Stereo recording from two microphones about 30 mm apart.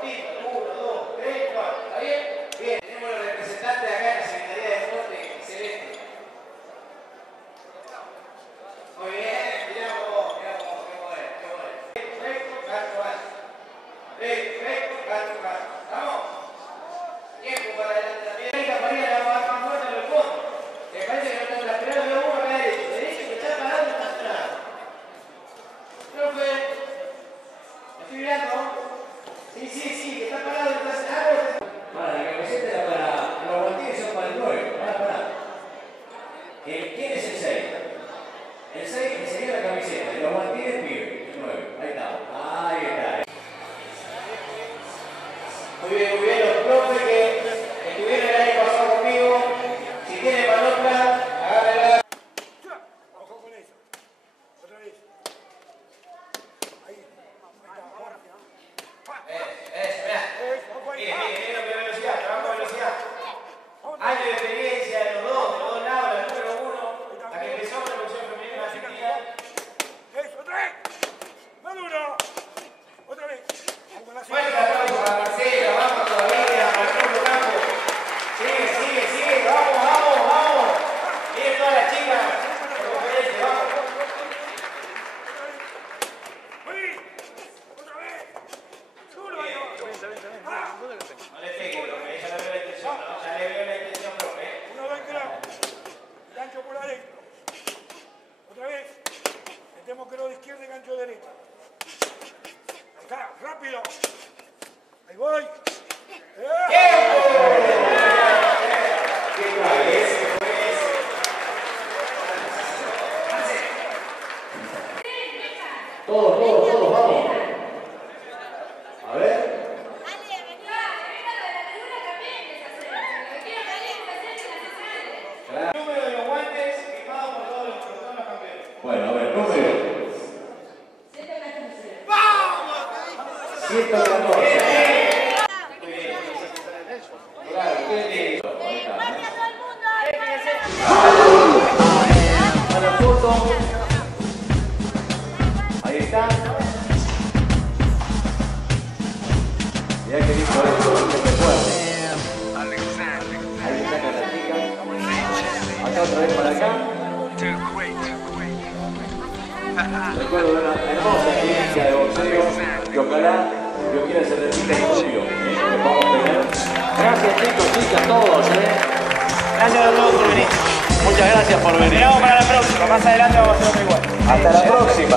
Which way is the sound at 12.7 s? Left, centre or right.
Centre.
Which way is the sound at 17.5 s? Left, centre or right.
Centre.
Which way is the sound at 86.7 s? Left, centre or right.
Centre.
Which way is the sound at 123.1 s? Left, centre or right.
Centre.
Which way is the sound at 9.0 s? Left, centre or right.
Centre.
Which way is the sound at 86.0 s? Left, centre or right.
Centre.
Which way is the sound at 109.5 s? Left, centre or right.
Centre.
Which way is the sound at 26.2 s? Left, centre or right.
Centre.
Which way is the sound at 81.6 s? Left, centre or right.
Centre.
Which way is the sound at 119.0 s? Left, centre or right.
Centre.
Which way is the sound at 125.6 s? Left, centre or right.
Centre.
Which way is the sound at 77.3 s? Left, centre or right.
Centre.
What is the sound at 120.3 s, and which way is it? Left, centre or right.
Chatter, centre.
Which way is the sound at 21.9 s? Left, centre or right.
Centre.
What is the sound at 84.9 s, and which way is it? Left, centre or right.
Applause, centre.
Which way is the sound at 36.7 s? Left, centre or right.
Centre.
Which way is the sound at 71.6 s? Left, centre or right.
Centre.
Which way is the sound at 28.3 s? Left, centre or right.
Centre.